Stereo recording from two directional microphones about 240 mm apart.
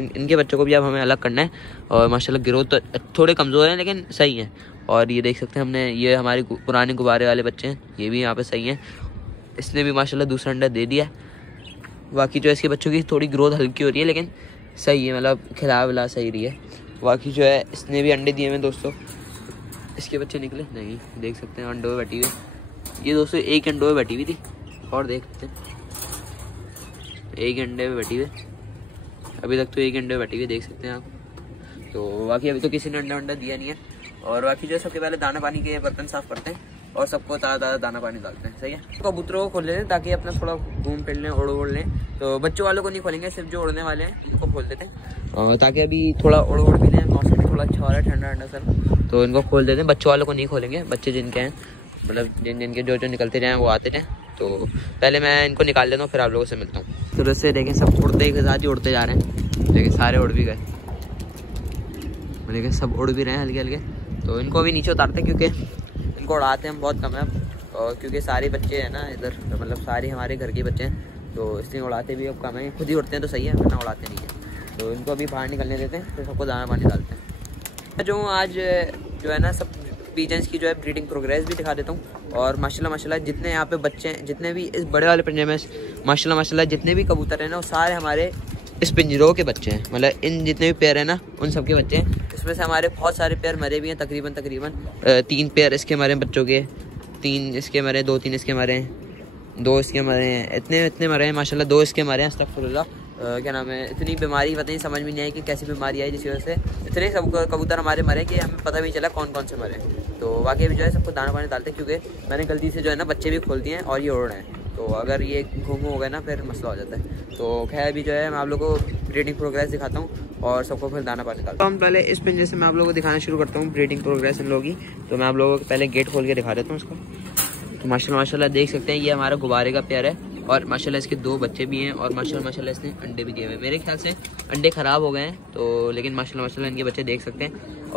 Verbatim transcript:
इनके बच्चों को भी अब हमें अलग करना है। और माशाल्लाह ग्रोथ तो थोड़े कमज़ोर हैं लेकिन सही हैं। और ये देख सकते हैं हमने, ये हमारे पुराने गुब्बारे वाले बच्चे हैं, ये भी यहाँ पे सही हैं। इसने भी माशाल्लाह दूसरा अंडा दे दिया। बाकी जो है इसके बच्चों की थोड़ी ग्रोथ हल्की हो रही है लेकिन सही है, मतलब खिला विला सही रही है। बाकी जो है इसने भी अंडे दिए हैं दोस्तों। इसके बच्चे निकले नहीं, देख सकते हैं अंडों में बैठी हुई। ये दोस्तों एक अंडों में बैठी हुई थी और देख सकते हैं एक अंडे में बैठी हुई, अभी तक तो एक अंडे में बैठी हुई देख सकते हैं आप। तो बाकी अभी तो किसी ने अंडा अंडा दिया नहीं है। और बाकी जो है सबसे पहले दाना पानी के बर्तन साफ करते हैं और सबको ताज़ा ताज़ा दाना पानी डालते हैं, सही है। कबूतरों को खोल लेते हैं ताकि अपना थोड़ा घूम फिर लें, उड़ उड़ लें। तो बच्चों वालों को नहीं खोलेंगे, सिर्फ जो उड़ने वाले हैं इनको खोल देते हैं ताकि अभी थोड़ा उड़ उड़ भी लें। मौसम भी थोड़ा अच्छा हो रहा है, ठंडा ठंडा सर, तो इनको खोल देते हैं। बच्चों वालों को नहीं खोलेंगे, बच्चे जिनके हैं मतलब जिन जिनके जो जो निकलते जाएँ वो आते जाएँ। तो पहले मैं इनको निकाल लेता हूँ, फिर आप लोगों से मिलता हूँ। तो से देखें सब उड़ते एक साथ ही उड़ते जा रहे हैं, लेकिन सारे उड़ भी गए, लेकिन सब उड़ भी रहे हैं हल्के हल्के। तो इनको अभी नीचे उतारते हैं क्योंकि इनको उड़ाते हैं हम बहुत कम है, और क्योंकि सारे बच्चे हैं ना इधर, मतलब सारे हमारे घर के बच्चे हैं, तो इसलिए उड़ाते भी अब कम है। खुद ही उड़ते हैं तो सही है, वरना उड़ाते नहीं है। तो इनको अभी बाहर निकलने देते हैं, फिर सबको दाना पानी डालते हैं। जो आज जो है ना सब पीजेंस की जो है ब्रीडिंग प्रोग्रेस भी दिखा देता हूँ। और माशाल्लाह माशाल्लाह जितने यहाँ पे बच्चे हैं, जितने भी इस बड़े वाले पिंजरे में माशाल्लाह माशाल्लाह जितने भी कबूतर हैं ना, वो सारे हमारे इस पिंजरों के बच्चे हैं। मतलब इन जितने भी पेयर हैं ना उन सब के बच्चे हैं। इसमें से हमारे बहुत सारे पेयर मरे भी हैं, तकरीबन तकरीबन तीन पेयर इसके मरे बच्चों के, तीन इसके मरे, दो तीन इसके मरे हैं, दो इसके मरे हैं, इतने इतने मरे हैं माशाल्लाह। दो इसके मरे हैं, अस्तगफुरुल्लाह, क्या नाम है, इतनी बीमारी पता नहीं, समझ में नहीं आई कि कैसी बीमारी आई जिसकी वजह से इतने सब कबूतर हमारे मरे कि हमें पता भी नहीं चला कौन कौन से मरे। तो बाकी भी जो है सबको दाना पानी डालते हैं, क्योंकि मैंने गलती से जो है ना बच्चे भी खोल दिए हैं और ये उड़ रहे हैं। तो अगर ये घूम हो गए ना फिर मसला हो जाता है। तो खैर भी जो है मैं आप लोगों को ब्रीडिंग प्रोग्रेस दिखाता हूँ और सबको फिर दाना पानी डालता हूँ। तो हम पहले इस पिंजरे से मैं आप लोगों को दिखाना शुरू करता हूँ ब्रीडिंग प्रोग्रेस इन लोगों की। तो मैं आप लोगों को पहले गेट खोल के दिखा देता हूँ इसको। तो माशाल्लाह माशाल्लाह देख सकते हैं ये हमारा गुब्बारे का पेयर है और माशाल्लाह इसके दो बच्चे भी हैं और माशाल्लाह माशाल्लाह इसने अंडे भी दिए हुए हैं। मेरे ख्याल से अंडे ख़राब हो गए हैं तो, लेकिन माशाल्लाह माशाल्लाह इनके बच्चे देख सकते हैं।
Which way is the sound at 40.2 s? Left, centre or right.
Centre.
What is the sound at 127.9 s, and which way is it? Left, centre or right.
Speech, centre.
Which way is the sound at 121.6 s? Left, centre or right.
Centre.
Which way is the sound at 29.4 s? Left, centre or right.
Centre.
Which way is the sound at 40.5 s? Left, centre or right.
Centre.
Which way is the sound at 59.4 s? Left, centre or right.
Centre.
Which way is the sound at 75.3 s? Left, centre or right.
Centre.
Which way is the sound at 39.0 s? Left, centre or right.
Centre.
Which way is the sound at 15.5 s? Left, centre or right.
Centre.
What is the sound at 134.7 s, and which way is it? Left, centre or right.
Speech, centre.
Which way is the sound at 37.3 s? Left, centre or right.
Centre.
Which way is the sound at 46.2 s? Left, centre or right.
Centre.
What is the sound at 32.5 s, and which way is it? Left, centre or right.
Speech, centre.